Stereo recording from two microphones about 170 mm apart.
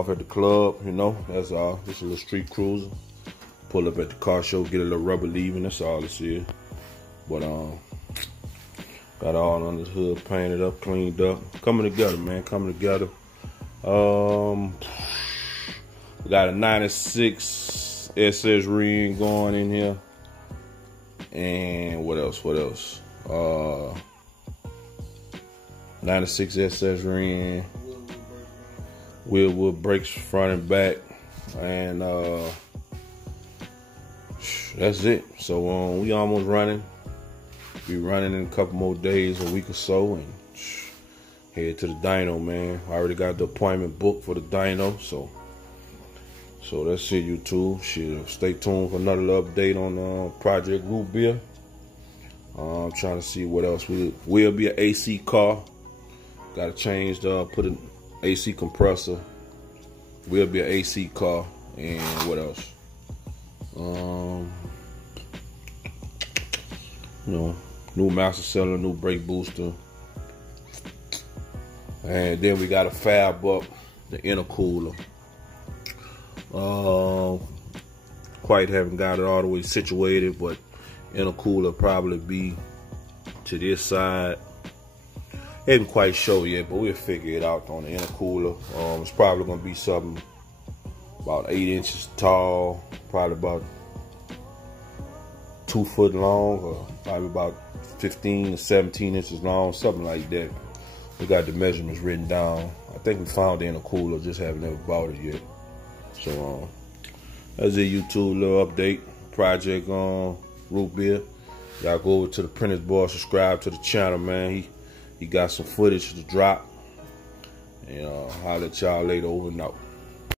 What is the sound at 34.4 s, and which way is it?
Speech, 20° left (ahead or behind).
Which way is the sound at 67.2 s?
10° left (ahead or behind).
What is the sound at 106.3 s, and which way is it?
Speech, 15° left (ahead or behind).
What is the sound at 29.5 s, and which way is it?
Speech, 10° left (ahead or behind).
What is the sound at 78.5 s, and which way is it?
Speech, 15° left (ahead or behind).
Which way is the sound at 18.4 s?
15° left (ahead or behind).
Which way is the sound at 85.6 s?
20° left (ahead or behind).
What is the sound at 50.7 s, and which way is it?
Speech, 30° left (ahead or behind).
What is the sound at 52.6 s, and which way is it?
Speech, 20° left (ahead or behind).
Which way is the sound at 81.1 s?
20° left (ahead or behind).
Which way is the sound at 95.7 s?
20° left (ahead or behind).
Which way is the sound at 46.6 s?
5° left (ahead or behind).